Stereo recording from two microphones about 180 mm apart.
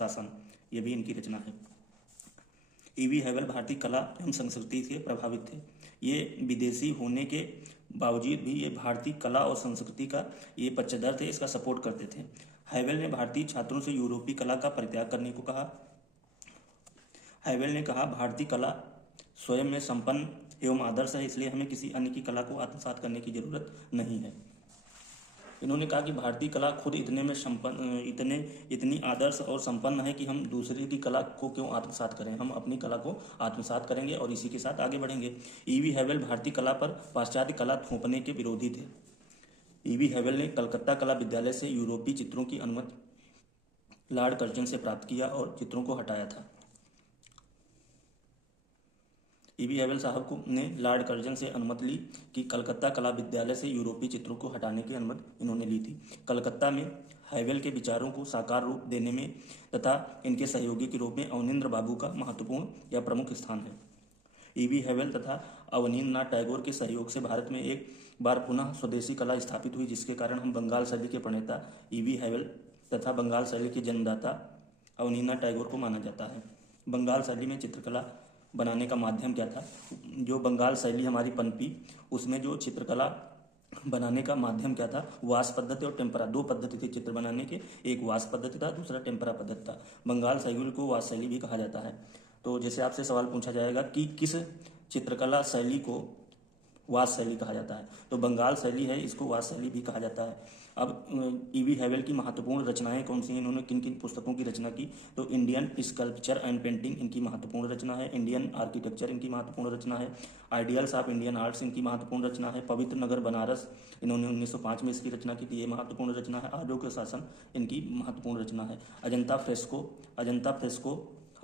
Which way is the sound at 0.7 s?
40° left (ahead or behind).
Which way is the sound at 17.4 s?
40° left (ahead or behind).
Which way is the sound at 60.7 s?
30° left (ahead or behind).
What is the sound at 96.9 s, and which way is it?
A man's voice, 25° left (ahead or behind).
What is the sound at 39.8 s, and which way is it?
A man's voice, 30° left (ahead or behind).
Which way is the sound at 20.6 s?
40° left (ahead or behind).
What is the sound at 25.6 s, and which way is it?
A man's voice, 30° left (ahead or behind).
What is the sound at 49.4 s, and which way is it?
Speech, 35° left (ahead or behind).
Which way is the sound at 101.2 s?
30° left (ahead or behind).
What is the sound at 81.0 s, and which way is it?
A man's voice, 25° left (ahead or behind).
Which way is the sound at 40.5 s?
30° left (ahead or behind).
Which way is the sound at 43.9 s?
30° left (ahead or behind).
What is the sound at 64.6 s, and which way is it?
A man's voice, 30° left (ahead or behind).